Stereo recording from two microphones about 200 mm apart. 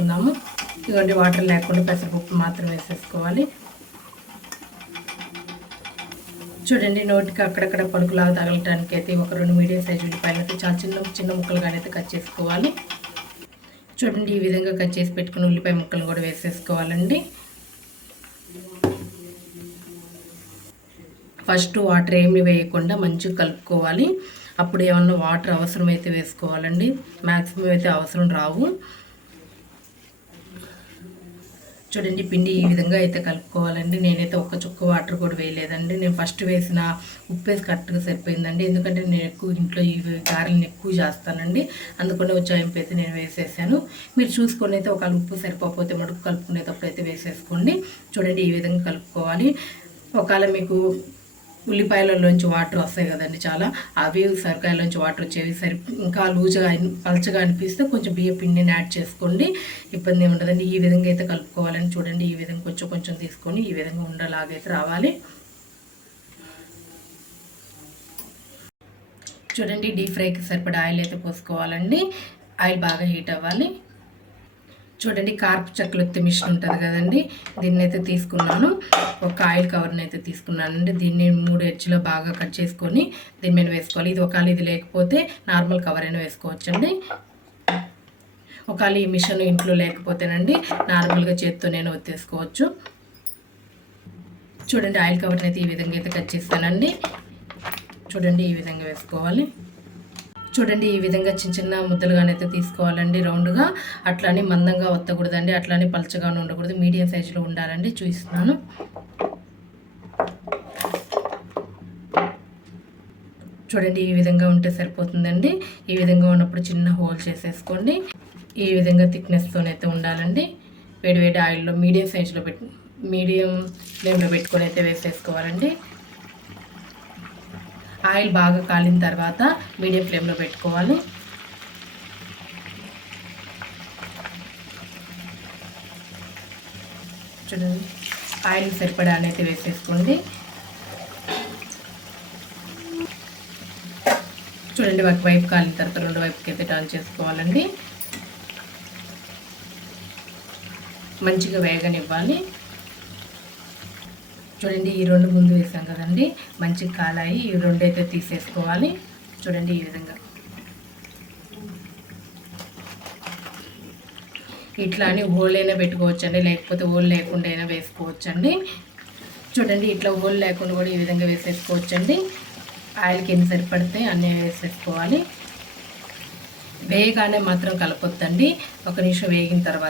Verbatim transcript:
ఉన్నాము. ఇదిగోండి వాటర్ లేకుండా పెసరపప్పు మాత్రం వేసేసుకోవాలి. చూడండి నోటికి అక్కడక్కడ పలుకులాగా తగలటానికి అయితే ఒక రెండు మీడియం సైజు ఉల్లిపాయలు అయితే చాలా చిన్న చిన్న ముక్కలుగానే అయితే కట్ చేసుకోవాలి. చూడండి ఈ విధంగా కట్ చేసి పెట్టుకుని ఉల్లిపాయ ముక్కలు కూడా వేసేసుకోవాలండి. ఫస్ట్ వాటర్ ఏమి వేయకుండా మంచిగా కలుపుకోవాలి. అప్పుడు ఏమన్నా వాటర్ అవసరం అయితే వేసుకోవాలండి, మ్యాక్సిమం అయితే అవసరం రావు. చూడండి పిండి ఈ విధంగా అయితే కలుపుకోవాలండి. నేనైతే ఒక్క చుక్క వాటర్ కూడా వేయలేదండి. నేను ఫస్ట్ వేసిన ఉప్పు వేసి కరెక్ట్గా సరిపోయిందండి. ఎందుకంటే నేను ఎక్కువ ఇంట్లో ఈ గారెలను ఎక్కువ చేస్తానండి, అందుకనే ఉజ్జాయింపు అయితే నేను వేసేసాను. మీరు చూసుకొని అయితే ఒకవేళ ఉప్పు సరిపోతే మడుగు కలుపుకునేటప్పుడు అయితే వేసేసుకోండి. చూడండి ఈ విధంగా కలుపుకోవాలి. ఒకవేళ మీకు ఉల్లిపాయలలోంచి వాటర్ వస్తాయి కదండి చాలా, అవి సరికాయలోంచి వాటర్ వచ్చేవి సరి ఇంకా లూజ్గా పలచగా అనిపిస్తే కొంచెం బియ్య పిండిని యాడ్ చేసుకోండి, ఇబ్బంది ఏమి ఉండదండి. ఈ విధంగా అయితే కలుపుకోవాలని చూడండి. ఈ విధంగా కొంచెం కొంచెం తీసుకొని ఈ విధంగా ఉండలాగైతే రావాలి. చూడండి డీప్ ఫ్రైకి సరిపడా ఆయిల్ అయితే పోసుకోవాలండి. ఆయిల్ బాగా హీట్ అవ్వాలి. చూడండి కార్పు చెక్కలొత్తి మిషన్ ఉంటుంది కదండి, దీన్ని అయితే తీసుకున్నాను. ఒక ఆయిల్ కవర్ని అయితే తీసుకున్నానండి. దీన్ని మూడు ఎడ్జ్లో బాగా కట్ చేసుకొని దీని మీద వేసుకోవాలి. ఇది ఒకవేళ ఇది లేకపోతే నార్మల్ కవర్ అయినా వేసుకోవచ్చండి. ఒకవేళ ఈ మిషన్ ఇంట్లో లేకపోతేనండి నార్మల్గా చేతితో నేను ఒత్తేసుకోవచ్చు. చూడండి ఆయిల్ కవర్ని అయితే ఈ విధంగా అయితే కట్ చేస్తానండి. చూడండి ఈ విధంగా వేసుకోవాలి. చూడండి ఈ విధంగా చిన్న చిన్న ముద్దలుగానైతే తీసుకోవాలండి రౌండ్గా. అట్లానే మందంగా వత్తకూడదండి, అట్లానే పలచగానే ఉండకూడదు, మీడియం సైజులో ఉండాలండి. చూపిస్తున్నాను. చూడండి ఈ విధంగా ఉంటే సరిపోతుందండి. ఈ విధంగా ఉన్నప్పుడు చిన్న హోల్ చేసేసుకోండి. ఈ విధంగా థిక్నెస్తోనైతే ఉండాలండి. వేడి వేడి ఆయిల్లో మీడియం సైజులో పెట్టి మీడియం ఫ్లేమ్లో పెట్టుకొని అయితే వేసేసుకోవాలండి. ఆయిల్ బాగా కాలిన తర్వాత మీడియం ఫ్లేమ్లో పెట్టుకోవాలి. చూడండి ఆయిల్ సరిపడా అయితే వేసేసుకోండి. చూడండి ఒక వైపు కాలిన తర్వాత రెండు వైపుకి అయితే టర్న్ చేసుకోవాలండి. మంచిగా వేగనివ్వాలి. చూడండి ఈ రెండు ముందు వేసాం కదండి, మంచిగా కాలాయి. ఈ రెండు అయితే తీసేసుకోవాలి. చూడండి ఈ విధంగా ఇట్లా అని హోల్ అయినా పెట్టుకోవచ్చండి, లేకపోతే హోల్ లేకుండా అయినా వేసుకోవచ్చండి. చూడండి ఇట్లా హోల్ లేకుండా కూడా ఈ విధంగా వేసేసుకోవచ్చండి. ఆయిల్కి ఎన్ని సరిపడితే అన్నీ వేసేసుకోవాలి. వేయగానే మాత్రం కలపొద్దండి, ఒక నిమిషం వేగిన తర్వాత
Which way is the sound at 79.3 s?
55° right (ahead or behind).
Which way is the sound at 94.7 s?
55° right (ahead or behind).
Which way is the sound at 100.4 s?
55° right (ahead or behind).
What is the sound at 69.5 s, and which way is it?
Speech, 55° right (ahead or behind).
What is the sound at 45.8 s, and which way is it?
Speech, 60° right (ahead or behind).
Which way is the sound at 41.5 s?
55° right (ahead or behind).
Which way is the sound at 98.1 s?
55° right (ahead or behind).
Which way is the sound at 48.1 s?
55° right (ahead or behind).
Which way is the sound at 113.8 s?
55° right (ahead or behind).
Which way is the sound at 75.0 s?
55° right (ahead or behind).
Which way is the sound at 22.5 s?
55° right (ahead or behind).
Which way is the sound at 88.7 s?
55° right (ahead or behind).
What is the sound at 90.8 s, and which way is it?
A woman's voice, 55° right (ahead or behind).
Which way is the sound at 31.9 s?
60° right (ahead or behind).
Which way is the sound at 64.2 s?
60° right (ahead or behind).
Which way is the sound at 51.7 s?
55° right (ahead or behind).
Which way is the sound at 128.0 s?
55° right (ahead or behind).